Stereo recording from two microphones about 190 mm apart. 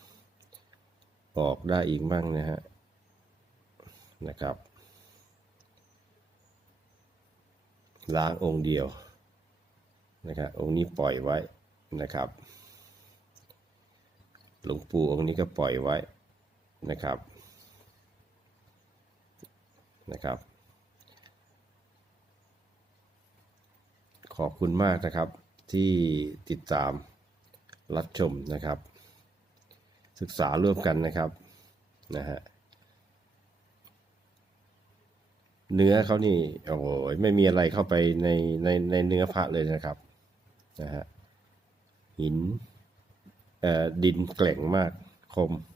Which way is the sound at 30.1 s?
20° right (ahead or behind).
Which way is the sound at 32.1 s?
20° right (ahead or behind).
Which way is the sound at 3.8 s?
20° right (ahead or behind).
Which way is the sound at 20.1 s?
20° right (ahead or behind).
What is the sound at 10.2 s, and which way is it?
Speech, 20° right (ahead or behind).